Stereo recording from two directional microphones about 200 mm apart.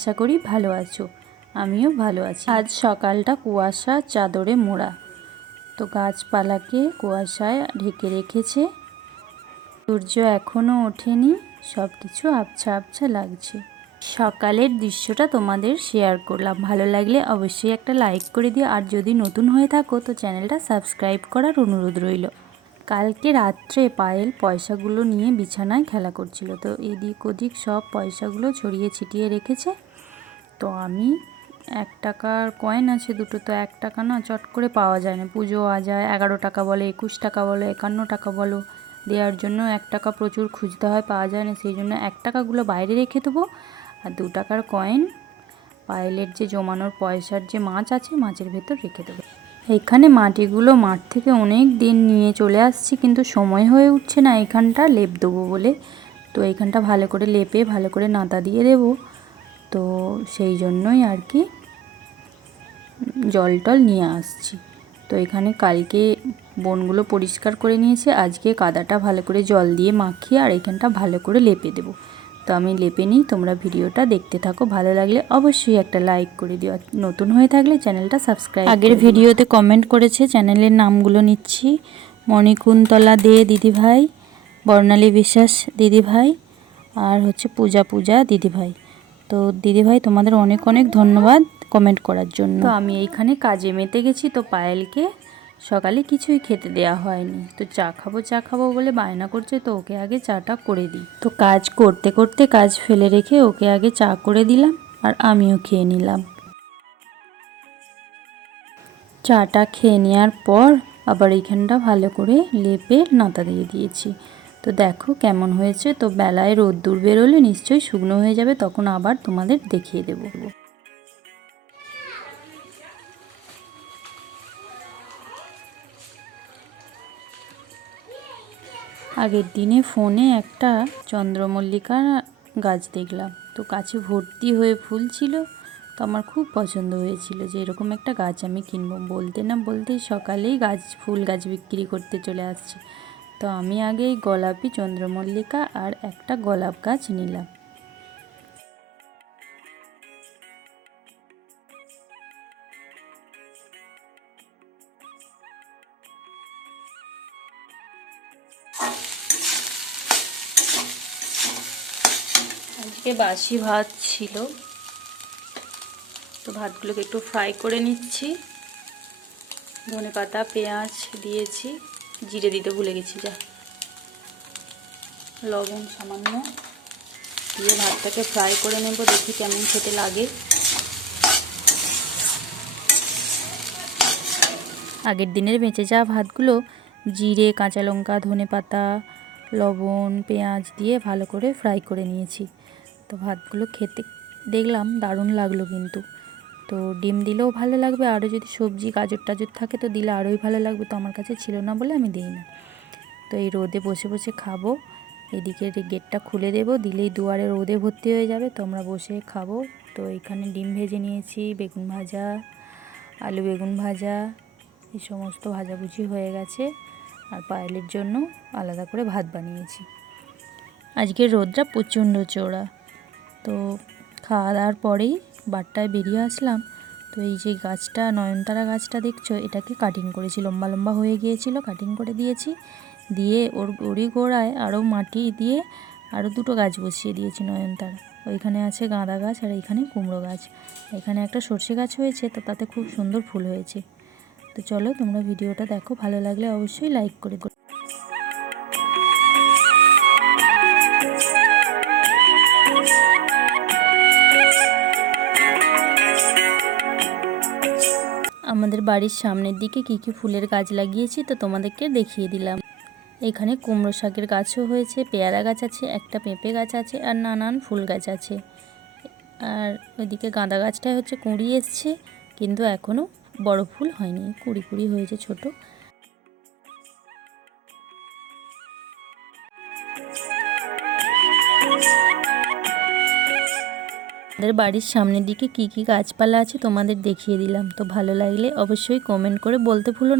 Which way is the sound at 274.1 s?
5° left (ahead or behind).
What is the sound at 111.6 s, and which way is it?
Speech, 25° right (ahead or behind).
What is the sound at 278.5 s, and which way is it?
Music, 65° right (ahead or behind).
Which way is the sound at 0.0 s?
25° right (ahead or behind).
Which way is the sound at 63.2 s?
20° right (ahead or behind).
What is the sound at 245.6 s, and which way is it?
Speech, 15° right (ahead or behind).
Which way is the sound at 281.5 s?
50° right (ahead or behind).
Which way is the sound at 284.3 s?
30° right (ahead or behind).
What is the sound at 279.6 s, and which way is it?
Music, 45° right (ahead or behind).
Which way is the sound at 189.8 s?
5° right (ahead or behind).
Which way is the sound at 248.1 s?
55° right (ahead or behind).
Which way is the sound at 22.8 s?
25° right (ahead or behind).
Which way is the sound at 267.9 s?
20° right (ahead or behind).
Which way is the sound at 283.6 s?
50° right (ahead or behind).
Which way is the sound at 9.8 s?
20° right (ahead or behind).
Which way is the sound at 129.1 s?
25° right (ahead or behind).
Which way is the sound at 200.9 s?
20° right (ahead or behind).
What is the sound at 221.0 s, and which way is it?
Speech, 25° right (ahead or behind).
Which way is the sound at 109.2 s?
25° right (ahead or behind).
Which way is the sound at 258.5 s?
15° right (ahead or behind).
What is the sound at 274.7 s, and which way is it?
Speech, 20° right (ahead or behind).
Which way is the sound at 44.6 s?
20° right (ahead or behind).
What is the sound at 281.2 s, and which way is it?
Music, 65° right (ahead or behind).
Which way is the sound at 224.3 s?
20° right (ahead or behind).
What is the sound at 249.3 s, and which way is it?
Music, 65° right (ahead or behind).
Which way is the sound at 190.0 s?
20° right (ahead or behind).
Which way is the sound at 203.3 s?
20° right (ahead or behind).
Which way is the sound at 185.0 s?
25° right (ahead or behind).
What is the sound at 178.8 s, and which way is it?
Stir, centre (ahead or behind).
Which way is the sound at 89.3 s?
25° right (ahead or behind).